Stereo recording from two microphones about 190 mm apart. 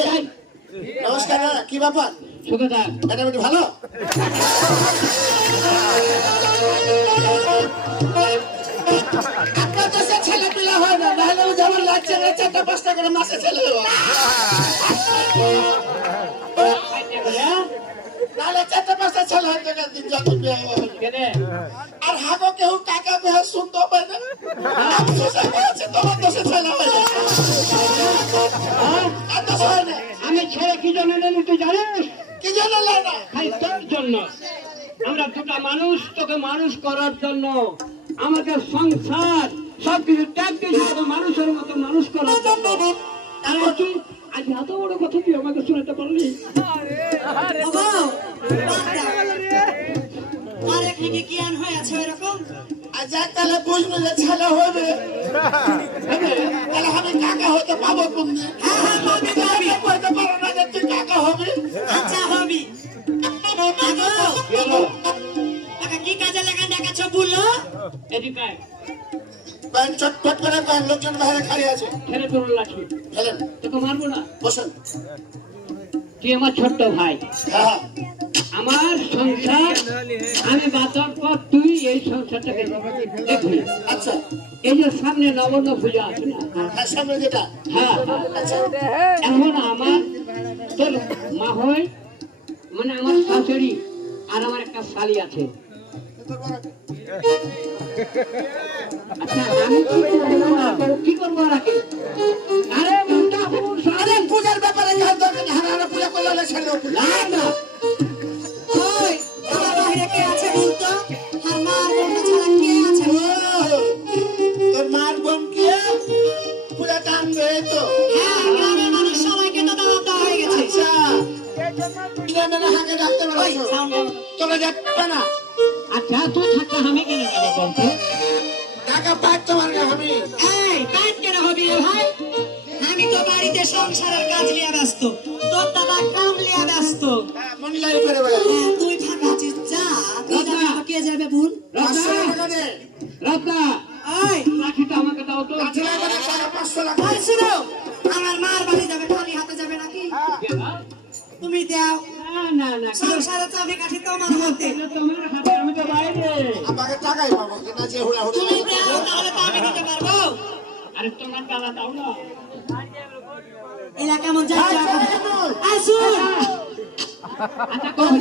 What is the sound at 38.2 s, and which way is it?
A man's voice, 55° right (ahead or behind).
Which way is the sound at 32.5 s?
40° right (ahead or behind).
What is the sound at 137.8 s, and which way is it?
Music, 10° right (ahead or behind).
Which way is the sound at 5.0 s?
45° right (ahead or behind).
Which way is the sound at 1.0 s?
40° right (ahead or behind).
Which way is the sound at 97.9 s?
60° left (ahead or behind).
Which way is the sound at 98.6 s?
65° right (ahead or behind).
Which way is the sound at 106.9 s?
50° right (ahead or behind).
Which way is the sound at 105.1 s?
50° right (ahead or behind).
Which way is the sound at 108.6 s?
50° right (ahead or behind).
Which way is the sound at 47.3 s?
25° right (ahead or behind).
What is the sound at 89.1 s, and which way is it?
Speech, 45° right (ahead or behind).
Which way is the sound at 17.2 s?
45° right (ahead or behind).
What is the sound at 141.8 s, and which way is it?
A man's voice, 50° right (ahead or behind).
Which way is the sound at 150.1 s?
20° right (ahead or behind).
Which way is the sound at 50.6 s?
45° right (ahead or behind).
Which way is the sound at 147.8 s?
40° right (ahead or behind).